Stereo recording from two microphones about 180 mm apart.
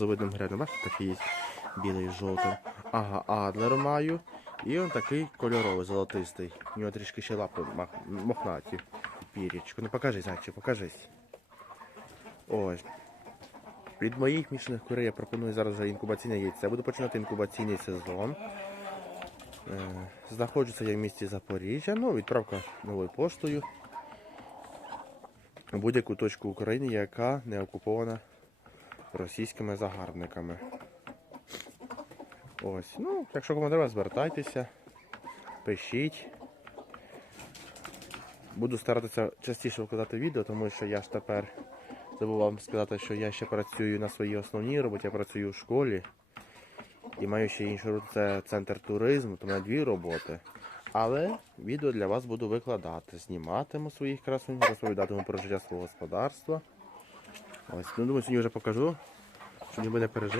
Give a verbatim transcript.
Видно грязно, бачите, такий є білий, жовтий. Ага, адлер маю. І он такий кольоровий, золотистий. У нього трішки ще лапи мохнаті. Пірічку. Ну покажись, зайчик, покажись. Ось. Від моїх мішаних курей я пропоную зараз вже інкубаційне яйце. Я буду починати інкубаційний сезон. Знаходжуся я в місті Запоріжжя. Ну, відправка новою поштою. У будь-яку точку України, яка не окупована російськими загарбниками. Ось, ну, якщо кому треба, звертайтеся, пишіть. Буду старатися частіше викладати відео, тому що я ж тепер забув вам сказати, що я ще працюю на своїй основній роботі, я працюю в школі. І маю ще іншу роботу, це центр туризму, то в мене дві роботи. Але відео для вас буду викладати, зніматиму своїх красунь, розповідатиму про життя свого господарства. Ось, ну думаю, сьогодні вже покажу, щоб ніби не переживати.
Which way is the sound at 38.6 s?
15° left (ahead or behind).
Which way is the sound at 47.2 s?
10° left (ahead or behind).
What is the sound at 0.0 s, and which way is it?
Speech, 10° left (ahead or behind).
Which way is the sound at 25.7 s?
10° left (ahead or behind).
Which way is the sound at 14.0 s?
15° left (ahead or behind).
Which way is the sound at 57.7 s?
10° left (ahead or behind).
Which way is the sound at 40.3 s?
15° left (ahead or behind).